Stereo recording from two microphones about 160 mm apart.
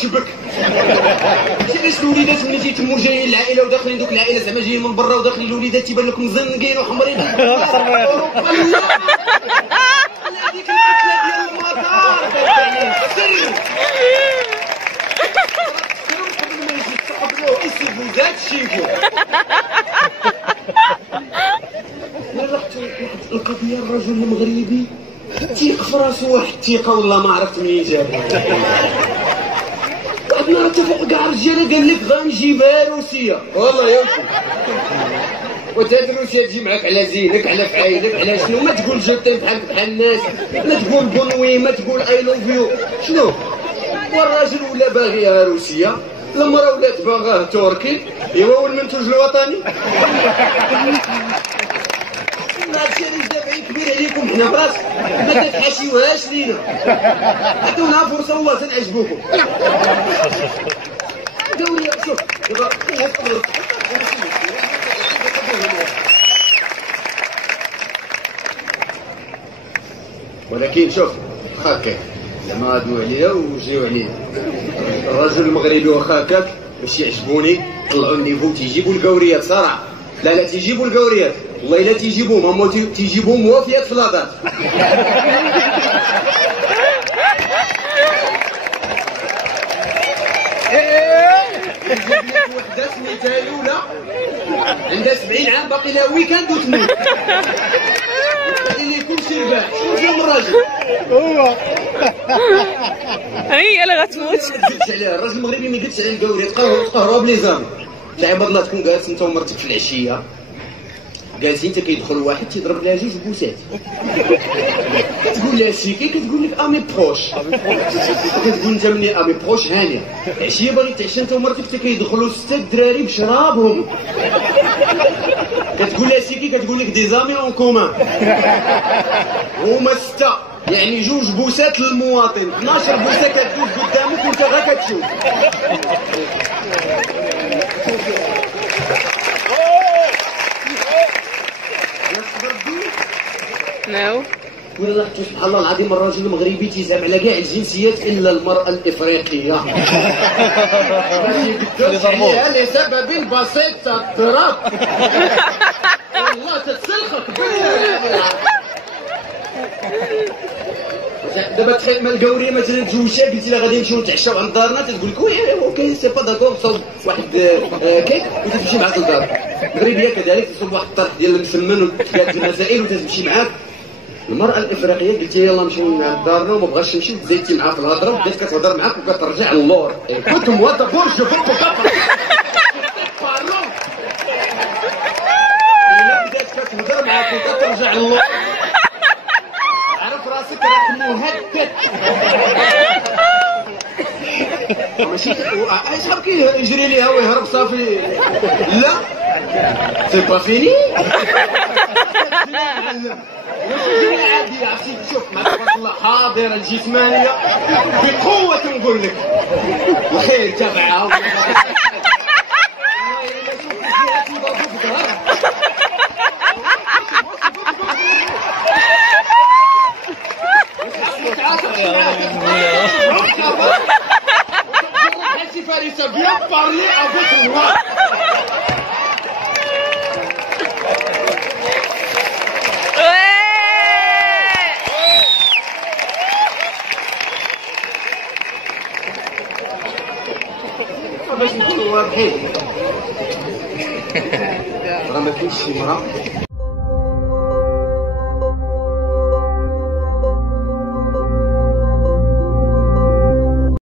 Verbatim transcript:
شبك ماشي علاش الوليدات ملي تيتموا جايين العائله وداخلين دوك العائله زعما جايين من برا وداخلين الوليدات تيبان لكم مزنقين وحمرين اوروبا هذيك القتله ديال المطار قبل ما يجي تقبلوه اسيبو زاد شيكو رحت القضيه الرجل المغربي تيق في راسو واحد الثقه والله ما عرفت منين جابها واحد النهار اتفق كاع الرجاله قال لك غنجيبها روسيه والله يا ولدي وتهاد روسيا تجي معاك على زينك على فعايلك على شنو ما تقول جوتين بحال بحال الناس ما تقول بونوي ما تقول اي لوف يو شنو والراجل ولا باغيها روسيا المراه ولات باغاه تركي ايوا هو المنتوج الوطني هادشي اللي دافع كبير عليكم حنا براس ما تتحاشيوهاش لينا عطيونا فرصه والله تنعجبوكم دوري شوف دابا ولكن شوف هكاك زعما غادو عليا وجيو عليا الرجل المغربي واخا هكاك باش يعجبوني طلعوا النيفو تيجيبوا الكوريات صراحه لا لا تيجيبوا الكوريات والله الا تيجيبوهم هما تيجيبوا موافيات في لاطات وحده سميتها لولا عندها سبعين عام باقي لها ويكاند وتموت اللي كلشي رباح شكون فيهم الراجل؟ هو هي اللي غتموت ما تزيدش عليها الراجل المغربي ما يقدش على الكوريات تقهروها بليزامي لعباد الله تكون جالس انت ومرتك في العشيه جالسين حتى كيدخل واحد تيضرب لها جوج بوسات تقول لها سيكي كتقول لك امي بروش كتقول انت مني امي بروش هانيه العشيه باغي تعشى انت ومرتك حتى كيدخلوا سته الدراري بشرابهم كتقول لها سيكي كتقول لك دي زامي اون كومان هما سته يعني جوج بوسات للمواطن اثناش بوسه كتدوز قدامك وانت غير كتشوف نعم ولا حتى سبحان الله العظيم الراجل المغربي تيزعم على كاع الجنسيات الا المراه الافريقيه لسبب بسيط التراب والله تتسلخك دابا تخيل ما الكوريه مثلا تزوجتها قلتي لها غادي نمشيو نتعشاو عند دارنا تقول لك وي اوكي سي با داكور تصوب واحد كيك وتمشي معاك للدار المغربيه كذلك تصوب واحد الطرح ديال المسمن وتكاد المسائل وتمشي معاك المراه الافريقيه قلتي يلاه نمشيو عند دارنا وما بغاش تمشي تزيدتي معاها في الهضره وبدات كتهضر معاك وكترجع للور كنت موظف بورج جو فوق بارلون الا بدات كتهضر معاك وكترجع للور راسك راك مهدد ماشي شحال كيجري ليها ويهرب صافي لا سي با فيني ماشي عادي عرفتي شوف مع تبارك الله حاضره الجسمانيه بقوه نقول لك الخير تبعها Il sait bien parler avec moi. باش نكونوا واضحين راه ما كاينش شي مرة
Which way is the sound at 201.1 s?
5° right (ahead or behind).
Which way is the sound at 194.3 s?
50° left (ahead or behind).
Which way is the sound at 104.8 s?
45° left (ahead or behind).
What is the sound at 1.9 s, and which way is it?
A man's voice, 40° left (ahead or behind).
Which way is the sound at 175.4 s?
40° left (ahead or behind).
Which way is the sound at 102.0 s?
70° left (ahead or behind).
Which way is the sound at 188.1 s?
10° right (ahead or behind).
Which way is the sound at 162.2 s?
40° left (ahead or behind).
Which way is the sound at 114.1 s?
50° right (ahead or behind).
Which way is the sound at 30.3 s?
40° left (ahead or behind).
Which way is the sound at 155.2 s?
10° right (ahead or behind).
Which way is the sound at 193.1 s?
10° right (ahead or behind).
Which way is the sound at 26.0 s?
40° left (ahead or behind).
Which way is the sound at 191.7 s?
50° right (ahead or behind).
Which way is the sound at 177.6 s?
40° left (ahead or behind).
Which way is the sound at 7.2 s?
60° left (ahead or behind).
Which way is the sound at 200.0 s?
40° left (ahead or behind).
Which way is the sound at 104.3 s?
15° left (ahead or behind).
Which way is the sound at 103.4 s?
5° right (ahead or behind).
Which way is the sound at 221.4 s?
40° left (ahead or behind).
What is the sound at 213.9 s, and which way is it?
Run, 20° right (ahead or behind).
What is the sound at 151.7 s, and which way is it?
A man's voice, 45° left (ahead or behind).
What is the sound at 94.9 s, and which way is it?
A man's voice, 40° left (ahead or behind).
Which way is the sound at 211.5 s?
10° right (ahead or behind).